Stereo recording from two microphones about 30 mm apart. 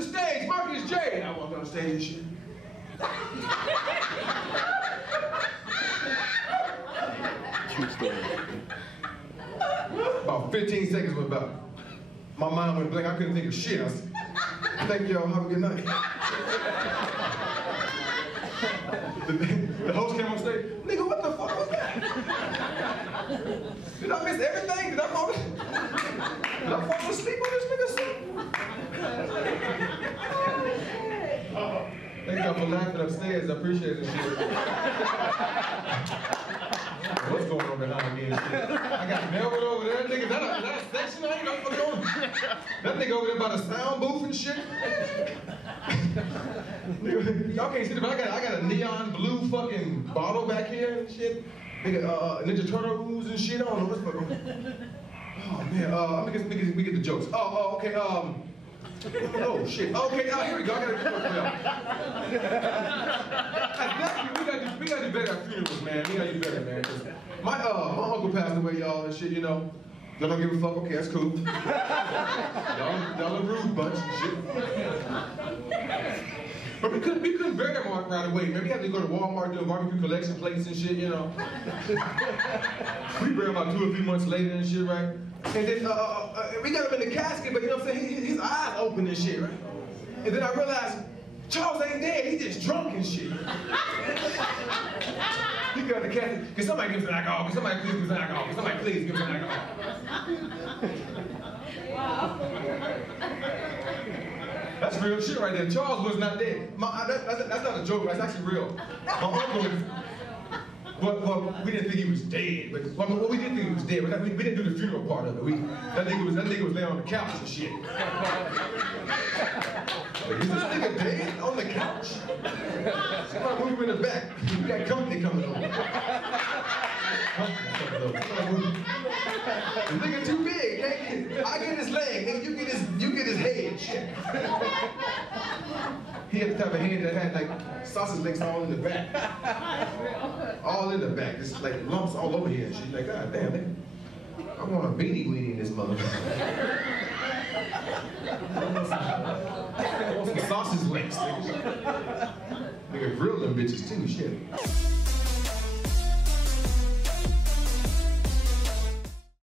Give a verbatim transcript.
Stage, Marcus J. I walked on stage and shit. True story. About fifteen seconds went by. My mind went blank. I couldn't think of shit. I said, thank y'all. Have a good night. the, the host came on stage. Nigga, what the fuck was that? Did I miss everything? Did I fall, did I fall asleep on this nigga shit? Thank y'all for laughing upstairs. I appreciate it. What's going on behind me and shit? I got Melvin over there. Nigga, that a, that a section I ain't know what's going on. That nigga over there by the sound booth and shit. Y'all can't see it, but I got, I got a neon blue fucking bottle back here and shit. Nigga, uh, Ninja Turtles and shit. I don't know what's going on. Oh man, uh, let me get, let me get, we get the jokes. Oh, oh, okay, um. Oh shit. Okay, oh, here we go. I gotta do it for y'all. we gotta do, we gotta do better at funerals, man. We gotta do better, man. My uh, my uncle passed away, y'all, and shit. You know, y'all don't give a fuck. Okay, that's cool. Y'all, y'all a rude bunch and shit. But we couldn't, we couldn't bury him right away, man. We had to go to Walmart, do a barbecue collection plates and shit, you know. We buried him about two or three months later and shit, right? And then uh, uh, we got him in the casket, but you know what I'm saying? His, his eyes open and shit, right? And then I realized Charles ain't dead, he just drunk and shit. He got the casket. Can somebody give us an alcohol? Can somebody please give us an alcohol? Can somebody please give us an alcohol? Wow. That's real shit right there. Charles was not dead. My, that, that's, that's not a joke, that's actually real. My uncle, well, well, we didn't think he was dead, but well, well, we didn't think he was dead, but we, we didn't do the funeral part of it. We, that nigga was, that nigga was laying on the couch and shit. Is this nigga dead on the couch? Somebody move him in the back. We got company coming over. The nigga too big. I get his leg, and you get his, you get his head. Shit. He had the type of head that had like sausage links all in the back. All in the back. Just like lumps all over here. And she's like, God damn it. I want a beanie weenie in this motherfucker. I want some sausage links. Nigga grill them bitches too, shit.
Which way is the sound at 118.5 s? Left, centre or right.
Left.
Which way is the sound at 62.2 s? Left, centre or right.
Right.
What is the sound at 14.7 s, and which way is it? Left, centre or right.
Chuckle, left.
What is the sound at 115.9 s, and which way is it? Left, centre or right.
A man's voice, left.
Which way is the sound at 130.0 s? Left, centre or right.
Left.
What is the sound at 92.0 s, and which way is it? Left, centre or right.
A man's voice, centre.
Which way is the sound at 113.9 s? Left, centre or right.
Left.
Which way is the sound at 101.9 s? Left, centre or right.
Centre.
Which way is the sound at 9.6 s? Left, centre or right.
Left.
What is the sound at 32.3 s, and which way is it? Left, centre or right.
A man's voice, centre.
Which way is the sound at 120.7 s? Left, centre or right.
Centre.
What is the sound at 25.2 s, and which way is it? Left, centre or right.
Music, left.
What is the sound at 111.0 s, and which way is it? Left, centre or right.
A man's voice, left.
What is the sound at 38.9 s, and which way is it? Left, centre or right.
Speech, left.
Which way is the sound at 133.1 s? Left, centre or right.
Left.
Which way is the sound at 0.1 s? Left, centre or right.
Centre.